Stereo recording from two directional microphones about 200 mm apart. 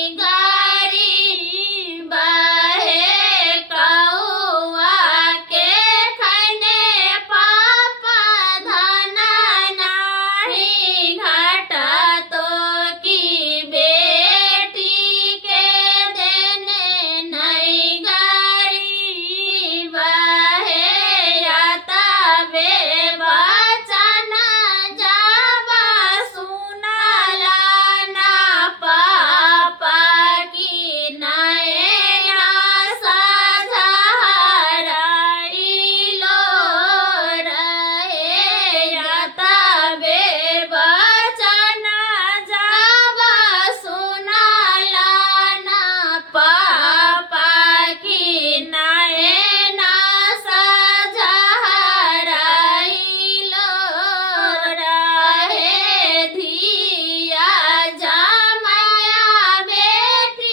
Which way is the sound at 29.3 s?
20° left (ahead or behind).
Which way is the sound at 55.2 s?
20° left (ahead or behind).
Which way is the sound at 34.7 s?
5° right (ahead or behind).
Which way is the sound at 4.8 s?
20° left (ahead or behind).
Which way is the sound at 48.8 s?
5° right (ahead or behind).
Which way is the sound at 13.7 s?
20° left (ahead or behind).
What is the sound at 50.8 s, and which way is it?
Child singing, 20° left (ahead or behind).